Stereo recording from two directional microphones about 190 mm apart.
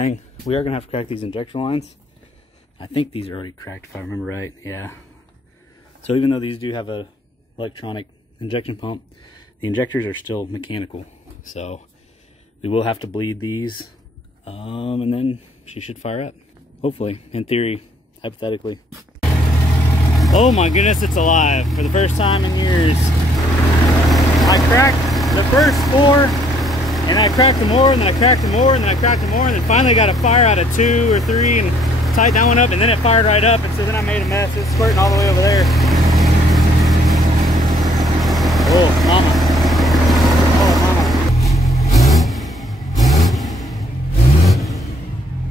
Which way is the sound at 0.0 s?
35° left (ahead or behind).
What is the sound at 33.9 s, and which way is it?
Speech, 10° left (ahead or behind).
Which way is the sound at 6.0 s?
25° left (ahead or behind).